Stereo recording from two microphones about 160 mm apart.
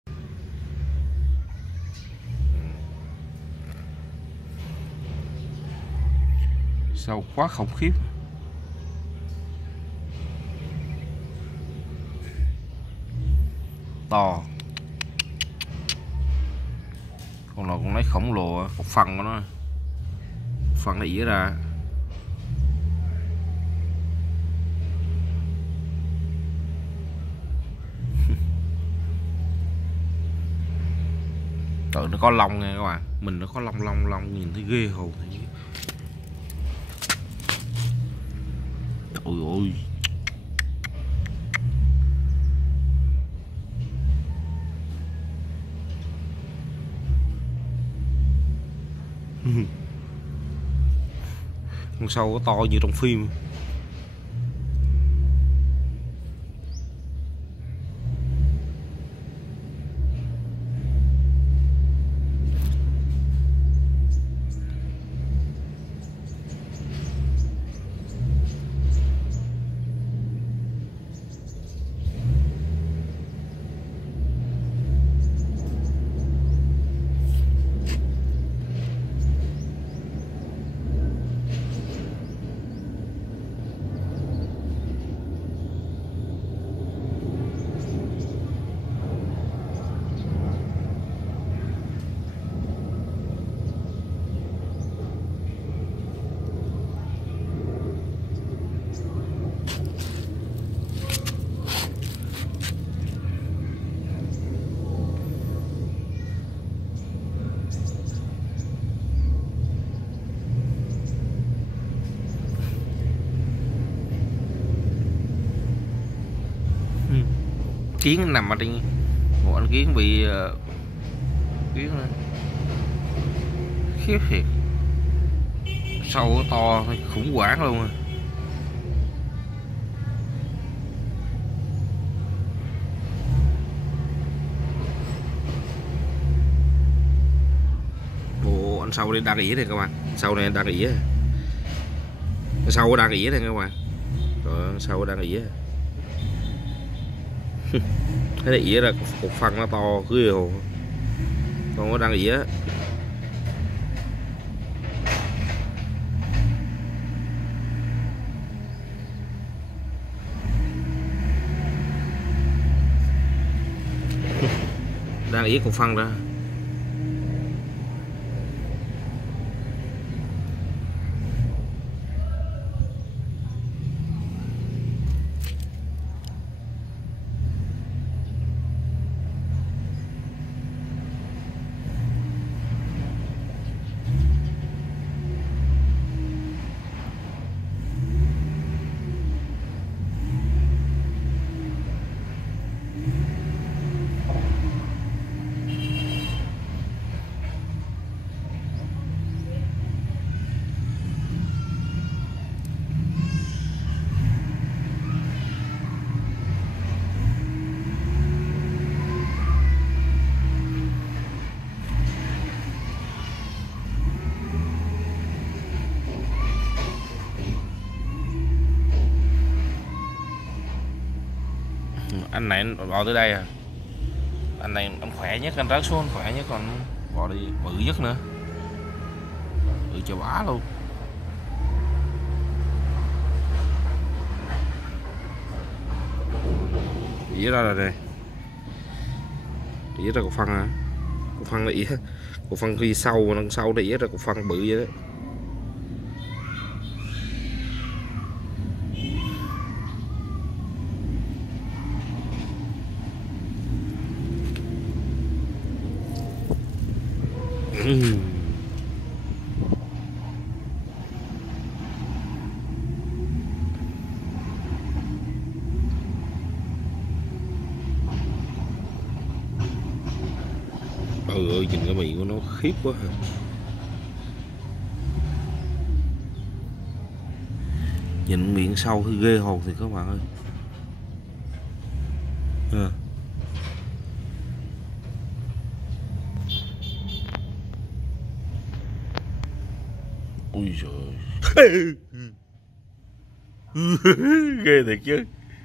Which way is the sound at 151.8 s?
Centre (ahead or behind).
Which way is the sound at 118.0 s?
10° right (ahead or behind).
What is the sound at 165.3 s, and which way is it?
Speech, 5° left (ahead or behind).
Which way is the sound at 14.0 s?
10° right (ahead or behind).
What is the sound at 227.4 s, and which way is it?
Speech, centre (ahead or behind).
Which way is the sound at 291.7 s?
25° right (ahead or behind).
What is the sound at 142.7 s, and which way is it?
Speech, centre (ahead or behind).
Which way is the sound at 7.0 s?
5° right (ahead or behind).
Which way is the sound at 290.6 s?
Centre (ahead or behind).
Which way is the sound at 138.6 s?
20° right (ahead or behind).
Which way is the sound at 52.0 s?
5° right (ahead or behind).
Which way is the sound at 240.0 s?
5° right (ahead or behind).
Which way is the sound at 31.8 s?
10° right (ahead or behind).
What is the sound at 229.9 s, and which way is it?
Speech, centre (ahead or behind).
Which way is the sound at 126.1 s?
10° right (ahead or behind).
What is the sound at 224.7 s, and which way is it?
Speech, centre (ahead or behind).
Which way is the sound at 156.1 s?
65° right (ahead or behind).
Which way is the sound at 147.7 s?
Centre (ahead or behind).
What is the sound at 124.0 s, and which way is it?
Speech, 10° right (ahead or behind).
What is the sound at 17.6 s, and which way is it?
Speech, 10° right (ahead or behind).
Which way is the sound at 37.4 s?
40° right (ahead or behind).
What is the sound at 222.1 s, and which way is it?
Speech, 5° right (ahead or behind).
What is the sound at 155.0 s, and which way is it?
Mechanisms, 65° right (ahead or behind).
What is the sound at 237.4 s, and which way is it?
Speech, 20° right (ahead or behind).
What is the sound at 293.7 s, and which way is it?
A man's voice, 25° right (ahead or behind).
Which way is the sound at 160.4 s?
65° right (ahead or behind).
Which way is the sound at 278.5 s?
5° left (ahead or behind).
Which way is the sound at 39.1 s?
5° right (ahead or behind).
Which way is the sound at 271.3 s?
5° left (ahead or behind).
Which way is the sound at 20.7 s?
10° right (ahead or behind).